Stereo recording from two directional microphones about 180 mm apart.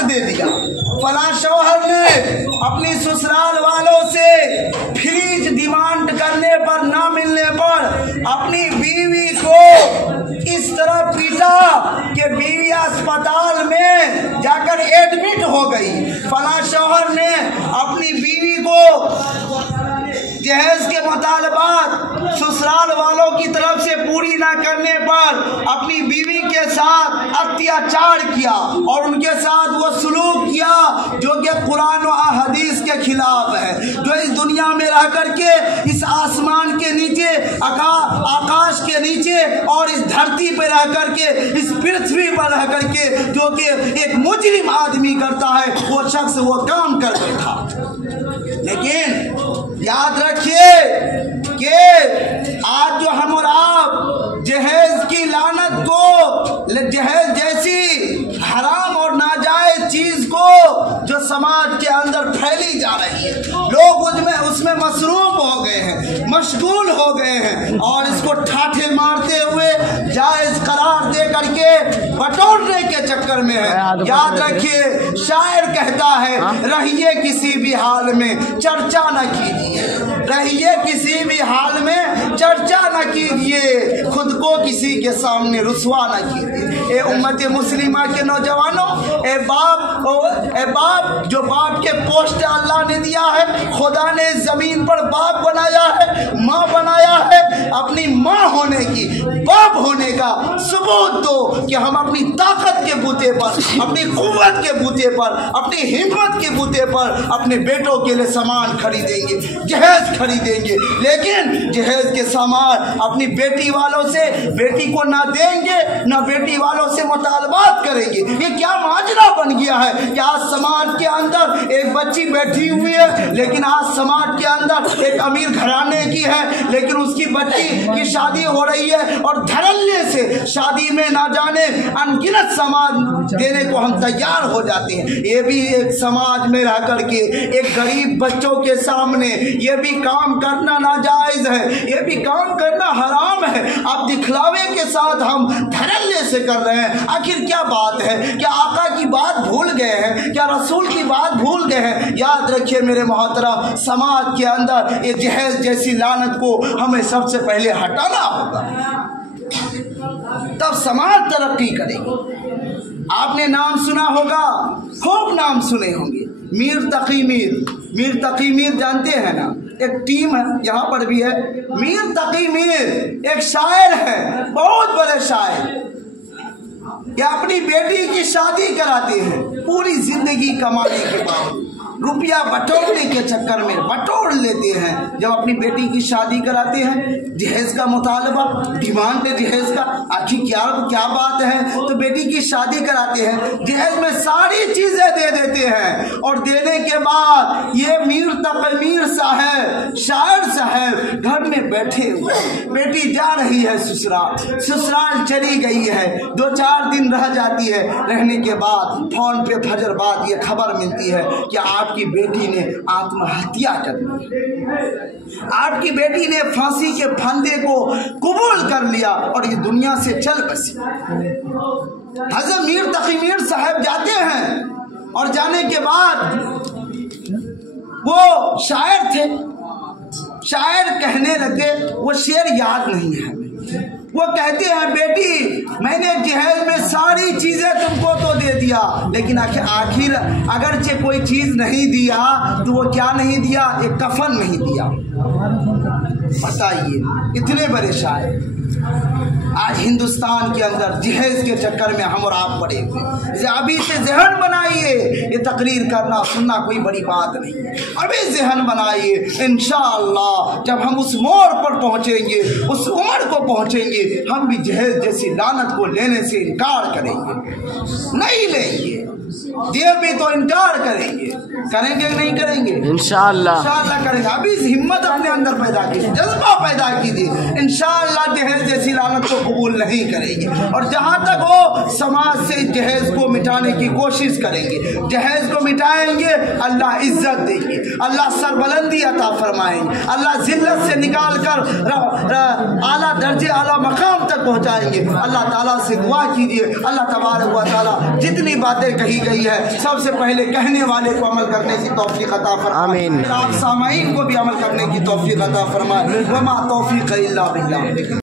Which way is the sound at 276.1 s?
10° left (ahead or behind).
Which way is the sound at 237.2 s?
15° left (ahead or behind).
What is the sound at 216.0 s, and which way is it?
A man's voice, 10° left (ahead or behind).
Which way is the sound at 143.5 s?
5° left (ahead or behind).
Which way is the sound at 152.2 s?
5° left (ahead or behind).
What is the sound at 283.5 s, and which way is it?
A man's voice, 10° left (ahead or behind).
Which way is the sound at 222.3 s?
15° left (ahead or behind).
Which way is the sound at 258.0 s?
Centre (ahead or behind).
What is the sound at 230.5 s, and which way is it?
A man's voice, 10° left (ahead or behind).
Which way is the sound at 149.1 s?
5° left (ahead or behind).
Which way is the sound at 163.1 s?
10° left (ahead or behind).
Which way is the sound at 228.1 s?
10° left (ahead or behind).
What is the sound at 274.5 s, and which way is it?
A man's voice, 10° left (ahead or behind).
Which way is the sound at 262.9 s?
5° left (ahead or behind).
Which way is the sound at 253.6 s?
10° left (ahead or behind).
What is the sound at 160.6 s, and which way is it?
A man's voice, 5° left (ahead or behind).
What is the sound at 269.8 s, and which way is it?
A man's voice, 5° left (ahead or behind).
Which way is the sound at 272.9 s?
Centre (ahead or behind).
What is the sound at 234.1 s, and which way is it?
A man's voice, 15° left (ahead or behind).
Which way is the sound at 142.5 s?
10° left (ahead or behind).